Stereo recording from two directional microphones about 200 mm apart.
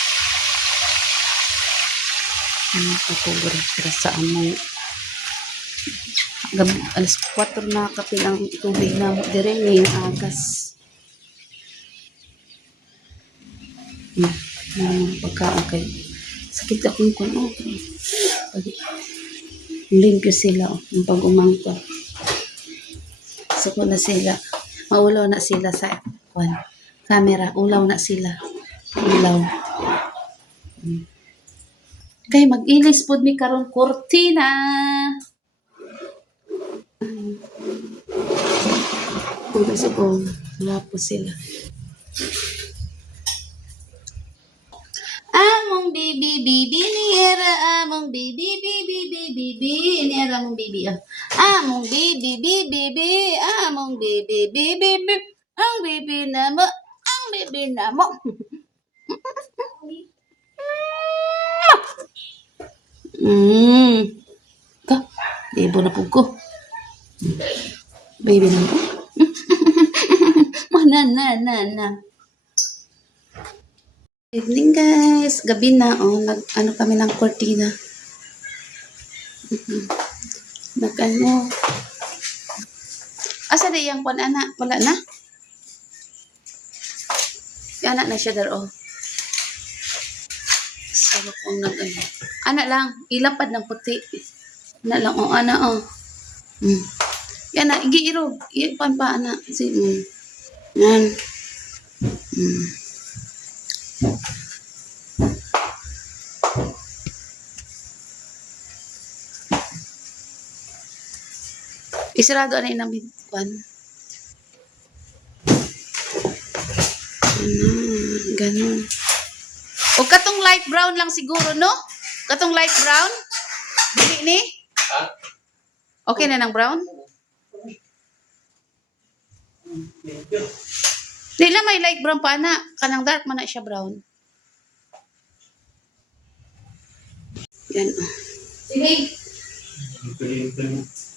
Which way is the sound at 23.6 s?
40° left (ahead or behind).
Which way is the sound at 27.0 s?
45° left (ahead or behind).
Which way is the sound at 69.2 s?
15° right (ahead or behind).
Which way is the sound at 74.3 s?
5° left (ahead or behind).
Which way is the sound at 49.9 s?
5° right (ahead or behind).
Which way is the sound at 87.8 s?
10° right (ahead or behind).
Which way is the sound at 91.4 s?
5° right (ahead or behind).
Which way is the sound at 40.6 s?
Centre (ahead or behind).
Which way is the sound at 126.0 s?
5° left (ahead or behind).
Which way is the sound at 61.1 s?
5° right (ahead or behind).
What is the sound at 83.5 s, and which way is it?
Speech, centre (ahead or behind).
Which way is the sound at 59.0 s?
5° left (ahead or behind).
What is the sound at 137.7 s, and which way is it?
A woman's voice, centre (ahead or behind).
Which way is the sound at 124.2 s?
5° left (ahead or behind).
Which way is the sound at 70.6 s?
20° right (ahead or behind).